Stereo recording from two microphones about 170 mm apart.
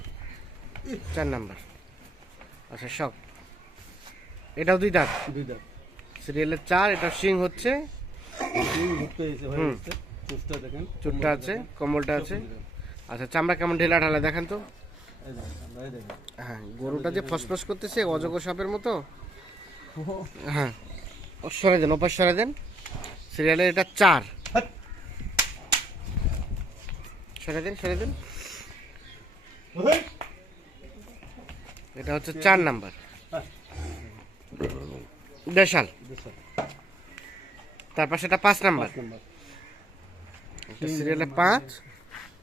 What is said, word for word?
চার নাম্বার। আচ্ছা শখ, এটাও দুই দাঁত? দুই দাঁত। সিরিয়ালের চার, এটা সিং হচ্ছে, চুটটা দেখেন, চুটটা আছে, কম্বলটা আছে। আচ্ছা চামড়া কেমন ঢেলা ঢালা দেখেন তো। হ্যাঁ গরুটা যে ফসফস করতেছে অজগর সাপের মতো। হ্যাঁ সরে দেন, ওপাশ সরে দেন। সিরিয়ালের এটা চার, সরে দেন সরে দেন। এটা হচ্ছে চার নাম্বার দেশাল। তারপর সেটা পাঁচ নাম্বার, সিরিয়ালে পাঁচ,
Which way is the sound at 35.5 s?
5° right (ahead or behind).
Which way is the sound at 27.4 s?
5° right (ahead or behind).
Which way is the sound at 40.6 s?
5° right (ahead or behind).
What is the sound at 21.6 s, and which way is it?
Speech, 25° right (ahead or behind).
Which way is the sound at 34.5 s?
10° right (ahead or behind).